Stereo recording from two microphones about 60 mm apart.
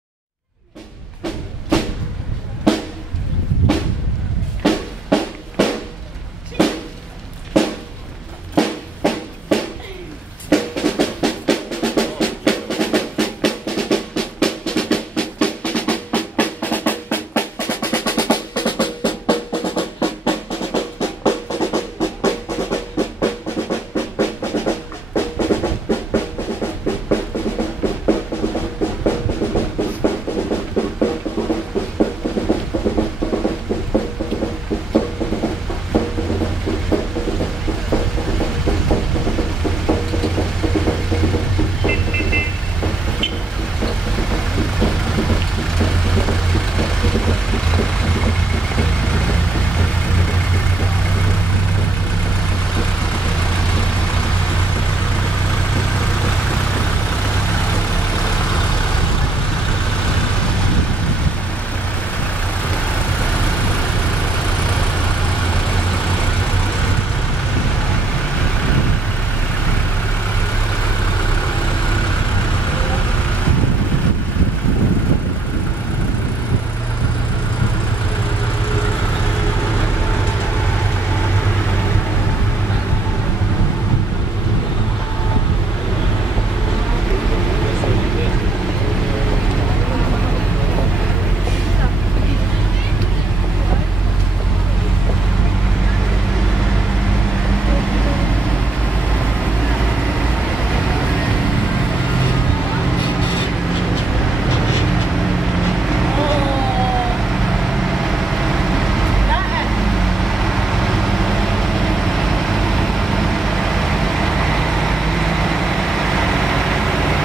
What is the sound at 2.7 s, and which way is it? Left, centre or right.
Drum, centre.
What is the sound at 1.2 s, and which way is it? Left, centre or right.
Music, centre.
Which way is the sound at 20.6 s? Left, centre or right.
Left.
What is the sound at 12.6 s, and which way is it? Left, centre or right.
Drum, centre.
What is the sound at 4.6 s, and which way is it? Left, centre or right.
Music, centre.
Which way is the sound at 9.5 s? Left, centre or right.
Centre.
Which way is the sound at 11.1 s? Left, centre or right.
Centre.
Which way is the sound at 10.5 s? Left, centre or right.
Centre.